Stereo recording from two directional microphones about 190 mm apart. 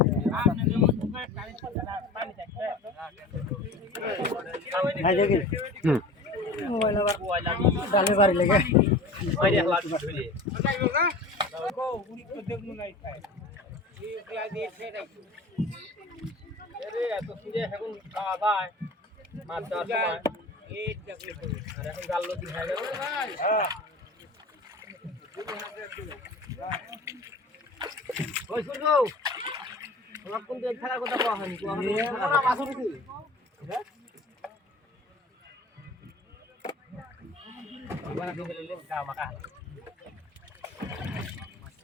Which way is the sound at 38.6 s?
5° right (ahead or behind).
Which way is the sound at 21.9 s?
15° right (ahead or behind).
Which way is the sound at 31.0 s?
20° right (ahead or behind).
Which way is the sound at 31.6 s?
Centre (ahead or behind).